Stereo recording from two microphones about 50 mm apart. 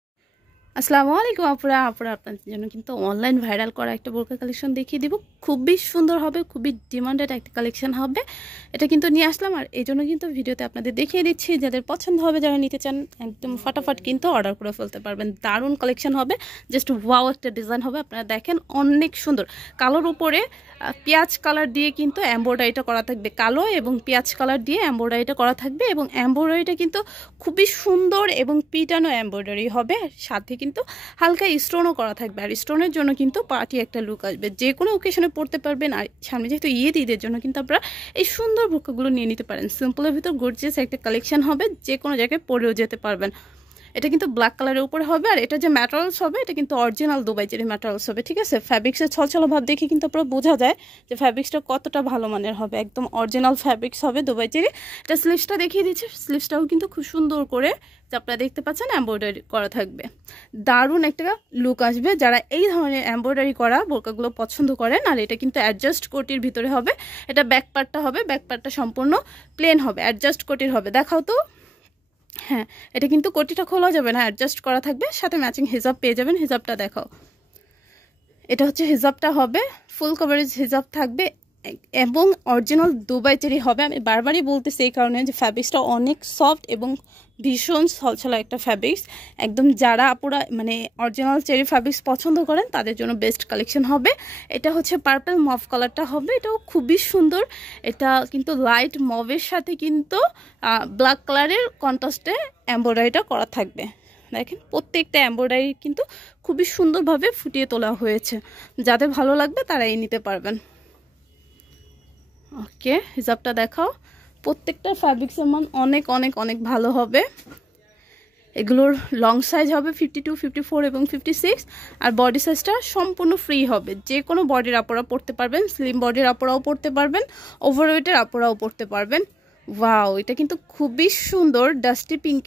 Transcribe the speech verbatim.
আসসালামু আলাইকুম আপুরা আপুরা আপনাদের জন্য কিন্তু অনলাইন ভাইরাল করা একটা বোরকা কালেকশন দেখিয়ে দিব। খুবই সুন্দর হবে, খুবই ডিমান্ডেড একটা কালেকশন হবে। এটা কিন্তু নিয়ে আসলাম আর এই জন্য কিন্তু ভিডিওতে আপনাদের দেখিয়ে দিচ্ছি। যাদের পছন্দ হবে, যারা নিতে চান একদম ফটাফট কিন্তু অর্ডার করে ফেলতে পারবেন। দারুণ কালেকশন হবে, জাস্ট ওয়াও একটা ডিজাইন হবে। আপনারা দেখেন অনেক সুন্দর, কালোর উপরে পেঁয়াজ কালার দিয়ে কিন্তু এমব্রয়ডারিটা করা থাকবে। কালো এবং পেঁয়াজ কালার দিয়ে এমব্রয়ডারিটা করা থাকবে এবং এমব্রয়ডারিটা কিন্তু খুবই সুন্দর এবং পিটানো এমব্রয়ডারি হবে। সাথে কিন্তু হালকা স্টোনও করা থাকবে আর স্টোনের জন্য কিন্তু পার্টি একটা লুক আসবে। যে কোনো ওকেশনে পড়তে পারবেন। আর সামনে যেহেতু ঈদ, ঈদের জন্য কিন্তু আপনারা এই সুন্দর বোরকাগুলো নিয়ে নিতে পারেন। সিম্পলের ভিতর গর্জিয়াস একটা কালেকশন হবে, যে কোনো জায়গায় পরেও যেতে পারবেন। এটা কিন্তু ব্ল্যাক কালারের উপরে হবে আর এটা যে ম্যাটেরিয়ালস হবে এটা কিন্তু অরিজিনাল দুবাই চেরি ম্যাটেরিয়ালস হবে। ঠিক আছে, ফ্যাব্রিক্সের ছলছল ভাব দেখে কিন্তু আপনারা বোঝা যায় যে ফ্যাব্রিক্সটা কতটা ভালো মানের হবে। একদম অরিজিনাল ফ্যাব্রিক্স হবে দুবাই চেরি। এটা স্লিভসটা দেখিয়ে দিচ্ছি। স্লিভসটাও কিন্তু খুব সুন্দর করে যে আপনারা দেখতে পাচ্ছেন এমব্রয়ডারি করা থাকবে। দারুণ একটা লুক আসবে যারা এই ধরনের এমব্রয়ডারি করা বোরকাগুলো পছন্দ করেন। আর এটা কিন্তু অ্যাডজাস্ট কোটির ভিতরে হবে। এটা ব্যাক পার্টটা হবে, ব্যাক পার্টটা সম্পূর্ণ প্লেন হবে, অ্যাডজাস্ট কোটির হবে। দেখাও তো। হ্যাঁ, এটা কিন্তু কোটিটা খোলা যাবে না, অ্যাডজাস্ট করা থাকবে। সাথে ম্যাচিং হিজাব পেয়ে যাবেন। হিজাবটা দেখাও। এটা হচ্ছে হিজাবটা হবে, ফুল কভারেজ হিজাব থাকবে এবং অরিজিনাল দুবাই চেরি হবে। আমি বারবারই বলতেছি এই কারণে যে ফ্যাব্রিক্সটা অনেক সফট এবং ভীষণ ছলছলা একটা ফ্যাব্রিক্স। একদম যারা আপুরা মানে অরিজিনাল চেরি ফ্যাব্রিক্স পছন্দ করেন তাদের জন্য বেস্ট কালেকশন হবে। এটা হচ্ছে পার্পল মভ কালারটা হবে। এটাও খুবই সুন্দর। এটা কিন্তু লাইট মভের সাথে কিন্তু ব্ল্যাক কালারের কন্ট্রাস্টে এমব্রয়ডারিটা করা থাকবে। দেখেন প্রত্যেকটা এমব্রয়ডারি কিন্তু খুবই সুন্দরভাবে ফুটিয়ে তোলা হয়েছে। যাদের ভালো লাগবে তারাই নিতে পারবেন। ওকে, হিজাবটা দেখাও। প্রত্যেকটা ফ্যাব্রিক্সের মান অনেক অনেক অনেক ভালো হবে। এগুলোর লং সাইজ হবে ফিফটি টু, ফিফটি ফোর এবং ফিফটি সিক্স আর বডি সাইজটা সম্পূর্ণ ফ্রি হবে। যে কোনো বডির আপুরা পড়তে পারবেন, স্লিম বডির আপুরাও পড়তে পারবেন, ওভারওয়েটের আপুরাও পড়তে পারবেন। ওয়াও, এটা কিন্তু খুবই সুন্দর ডাস্টি পিঙ্ক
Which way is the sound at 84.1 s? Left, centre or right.
Left.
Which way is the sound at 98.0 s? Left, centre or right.
Centre.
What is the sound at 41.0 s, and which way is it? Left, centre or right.
A woman's voice, centre.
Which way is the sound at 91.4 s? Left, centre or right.
Left.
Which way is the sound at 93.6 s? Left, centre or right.
Left.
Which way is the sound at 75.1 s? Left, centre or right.
Left.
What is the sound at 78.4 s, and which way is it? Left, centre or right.
A woman's voice, left.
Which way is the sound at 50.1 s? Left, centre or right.
Left.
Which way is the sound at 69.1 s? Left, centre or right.
Left.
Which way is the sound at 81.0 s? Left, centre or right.
Left.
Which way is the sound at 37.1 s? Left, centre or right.
Centre.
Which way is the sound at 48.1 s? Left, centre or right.
Left.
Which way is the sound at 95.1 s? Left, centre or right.
Left.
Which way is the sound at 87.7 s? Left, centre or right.
Centre.